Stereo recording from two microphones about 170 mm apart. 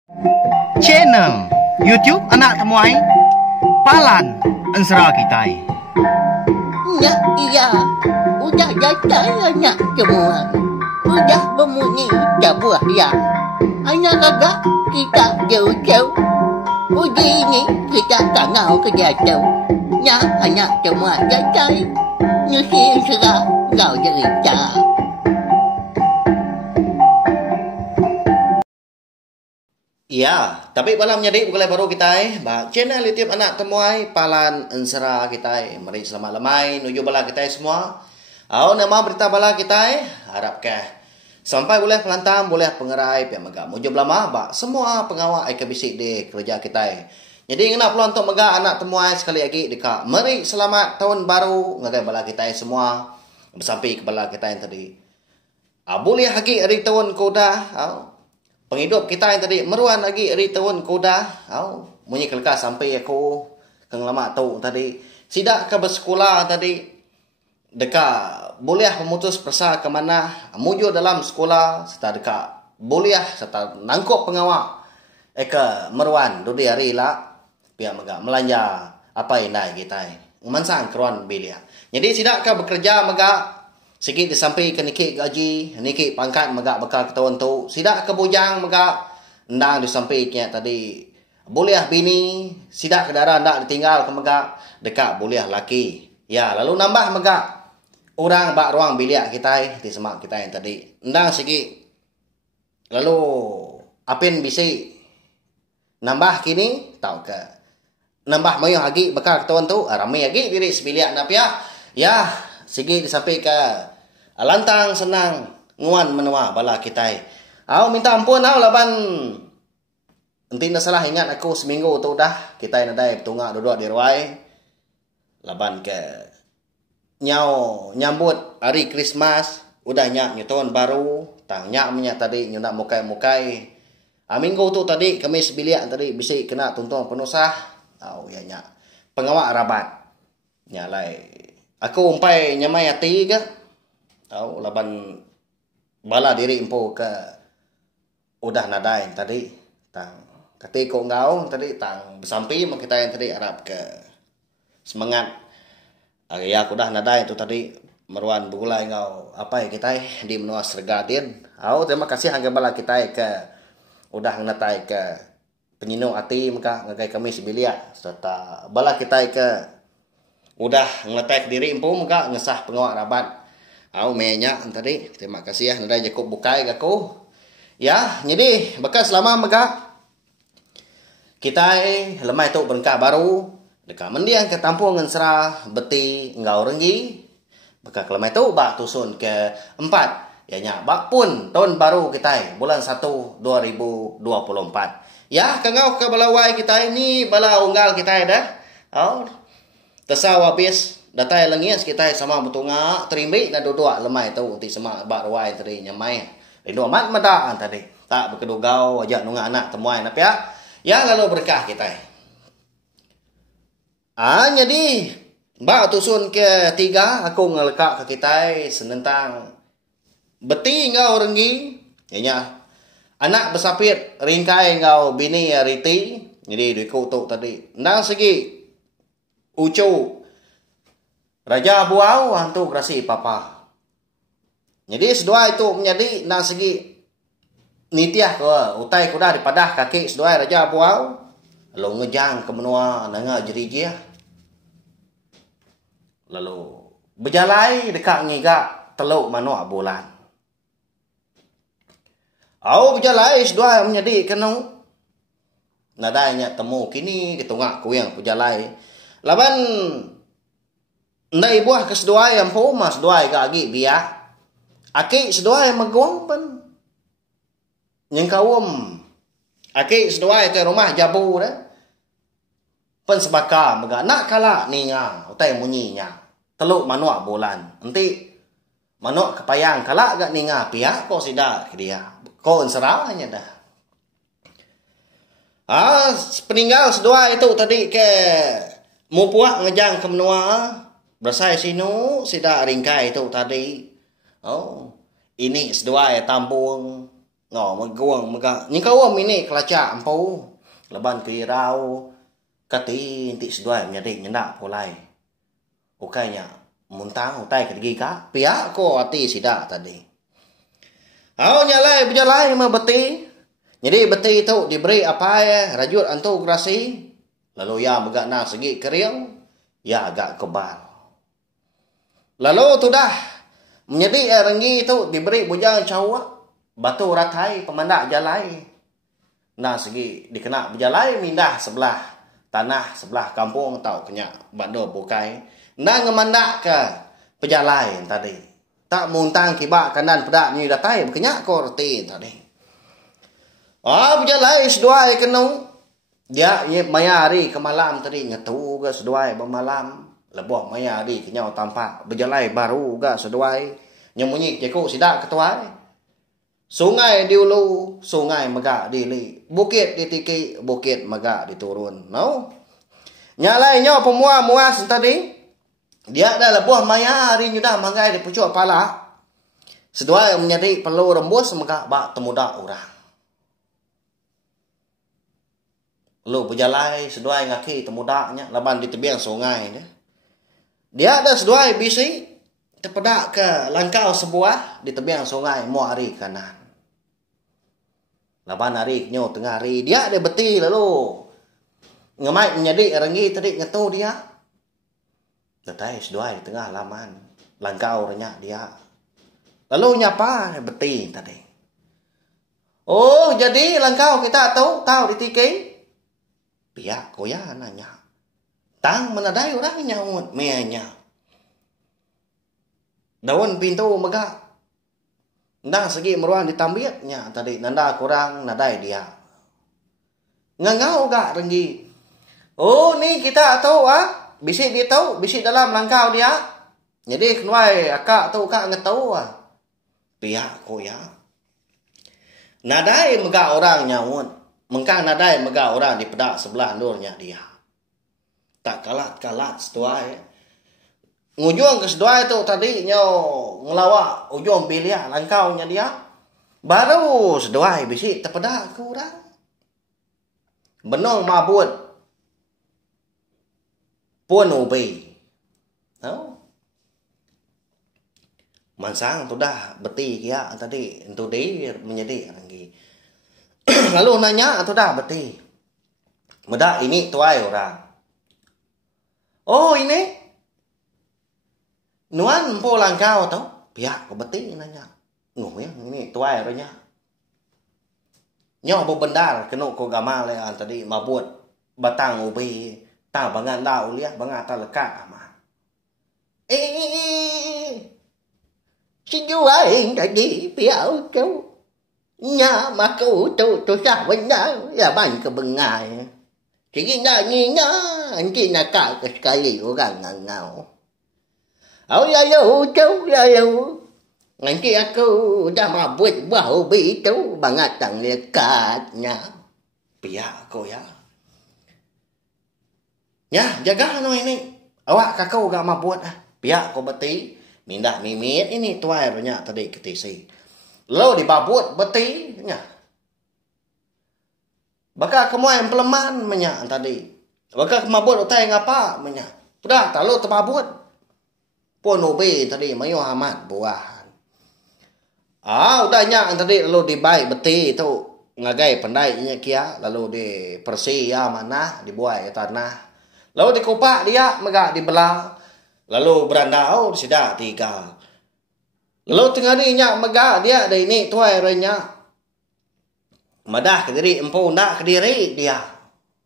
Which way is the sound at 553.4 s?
25° right (ahead or behind).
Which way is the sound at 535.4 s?
30° right (ahead or behind).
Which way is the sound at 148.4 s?
25° right (ahead or behind).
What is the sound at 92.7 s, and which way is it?
Speech, 25° right (ahead or behind).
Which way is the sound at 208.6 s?
25° right (ahead or behind).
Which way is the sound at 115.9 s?
30° right (ahead or behind).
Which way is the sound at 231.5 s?
20° right (ahead or behind).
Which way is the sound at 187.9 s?
20° right (ahead or behind).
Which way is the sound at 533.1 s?
30° right (ahead or behind).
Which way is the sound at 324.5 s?
20° right (ahead or behind).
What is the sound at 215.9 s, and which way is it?
Speech, 25° right (ahead or behind).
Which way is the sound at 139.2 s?
25° right (ahead or behind).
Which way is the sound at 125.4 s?
30° right (ahead or behind).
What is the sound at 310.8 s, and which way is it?
A man's voice, 40° right (ahead or behind).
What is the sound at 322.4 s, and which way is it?
A man's voice, 30° right (ahead or behind).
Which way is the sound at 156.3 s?
35° right (ahead or behind).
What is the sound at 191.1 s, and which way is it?
Speech, 10° right (ahead or behind).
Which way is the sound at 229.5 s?
20° right (ahead or behind).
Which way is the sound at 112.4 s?
10° right (ahead or behind).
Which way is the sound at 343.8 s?
30° right (ahead or behind).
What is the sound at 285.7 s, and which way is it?
Speech, 30° right (ahead or behind).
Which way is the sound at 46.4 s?
25° right (ahead or behind).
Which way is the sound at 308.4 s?
20° right (ahead or behind).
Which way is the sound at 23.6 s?
25° right (ahead or behind).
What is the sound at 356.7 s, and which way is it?
A man's voice, 25° right (ahead or behind).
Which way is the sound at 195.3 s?
30° right (ahead or behind).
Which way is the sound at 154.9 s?
25° right (ahead or behind).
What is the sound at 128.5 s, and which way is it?
A man's voice, 35° right (ahead or behind).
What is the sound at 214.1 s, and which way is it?
Speech, 25° right (ahead or behind).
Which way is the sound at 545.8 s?
35° right (ahead or behind).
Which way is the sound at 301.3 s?
15° right (ahead or behind).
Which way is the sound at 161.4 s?
15° right (ahead or behind).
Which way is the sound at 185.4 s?
20° right (ahead or behind).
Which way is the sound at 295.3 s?
35° right (ahead or behind).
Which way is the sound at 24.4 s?
25° right (ahead or behind).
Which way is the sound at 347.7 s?
25° right (ahead or behind).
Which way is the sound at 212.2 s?
25° right (ahead or behind).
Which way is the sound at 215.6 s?
40° right (ahead or behind).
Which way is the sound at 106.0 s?
25° right (ahead or behind).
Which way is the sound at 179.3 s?
15° right (ahead or behind).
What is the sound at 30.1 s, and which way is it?
Speech, 30° right (ahead or behind).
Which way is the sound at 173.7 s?
40° right (ahead or behind).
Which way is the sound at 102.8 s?
35° right (ahead or behind).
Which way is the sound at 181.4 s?
25° right (ahead or behind).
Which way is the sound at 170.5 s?
40° right (ahead or behind).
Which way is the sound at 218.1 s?
30° right (ahead or behind).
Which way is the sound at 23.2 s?
30° right (ahead or behind).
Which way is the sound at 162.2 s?
15° right (ahead or behind).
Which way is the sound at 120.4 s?
20° right (ahead or behind).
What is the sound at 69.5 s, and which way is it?
Speech, 30° right (ahead or behind).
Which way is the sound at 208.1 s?
25° right (ahead or behind).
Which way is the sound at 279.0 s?
20° right (ahead or behind).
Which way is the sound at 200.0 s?
35° right (ahead or behind).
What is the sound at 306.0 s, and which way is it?
Speech, 15° right (ahead or behind).